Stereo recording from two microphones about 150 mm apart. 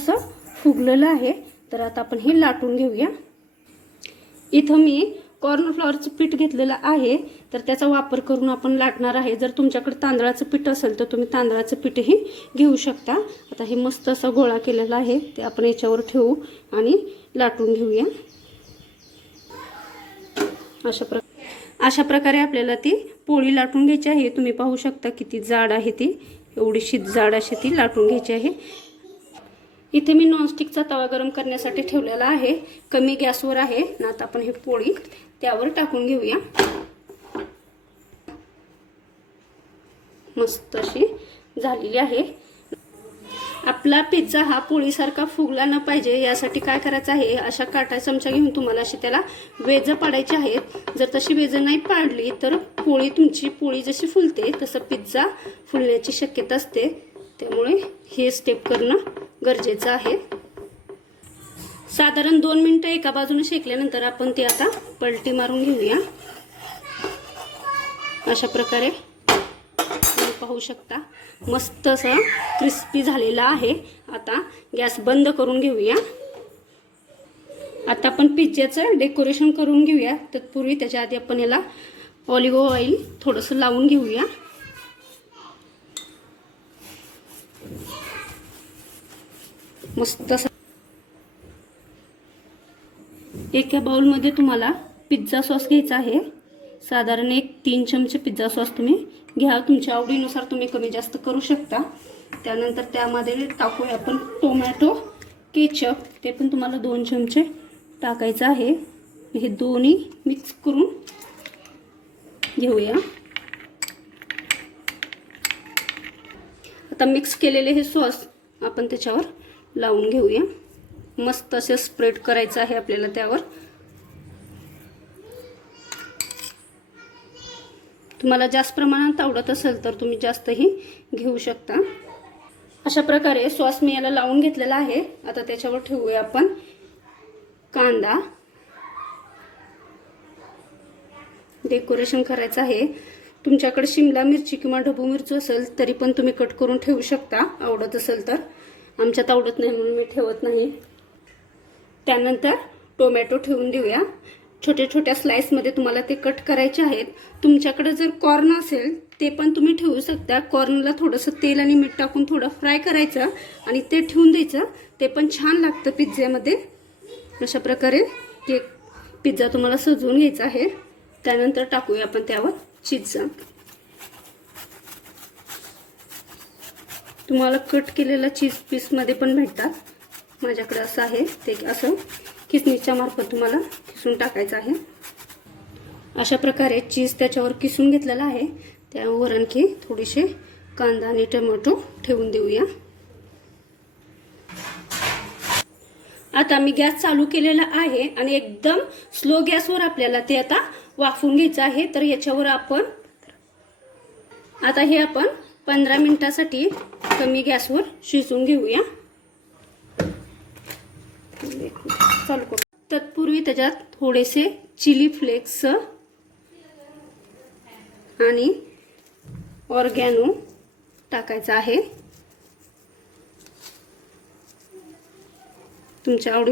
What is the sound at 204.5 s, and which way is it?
A woman's voice, 70° left (ahead or behind).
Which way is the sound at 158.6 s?
85° left.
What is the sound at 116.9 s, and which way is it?
A woman's voice, 60° left (ahead or behind).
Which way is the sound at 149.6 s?
25° left (ahead or behind).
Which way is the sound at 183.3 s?
90° left.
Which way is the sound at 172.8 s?
90° left.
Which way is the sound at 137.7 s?
60° left (ahead or behind).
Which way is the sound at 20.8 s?
35° left (ahead or behind).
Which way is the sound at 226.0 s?
80° left.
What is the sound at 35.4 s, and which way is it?
A woman's voice, 65° left (ahead or behind).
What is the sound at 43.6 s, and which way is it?
Speech, 55° left (ahead or behind).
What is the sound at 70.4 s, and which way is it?
A woman's voice, 60° left (ahead or behind).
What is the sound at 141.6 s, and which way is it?
Speech, 65° left (ahead or behind).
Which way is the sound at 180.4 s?
80° left.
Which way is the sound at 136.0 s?
55° left (ahead or behind).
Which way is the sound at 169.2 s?
65° left (ahead or behind).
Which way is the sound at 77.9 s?
50° left (ahead or behind).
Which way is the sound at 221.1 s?
60° left (ahead or behind).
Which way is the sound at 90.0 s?
70° left (ahead or behind).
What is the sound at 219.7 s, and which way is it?
A man's voice, 50° left (ahead or behind).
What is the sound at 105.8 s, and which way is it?
Speech, 30° left (ahead or behind).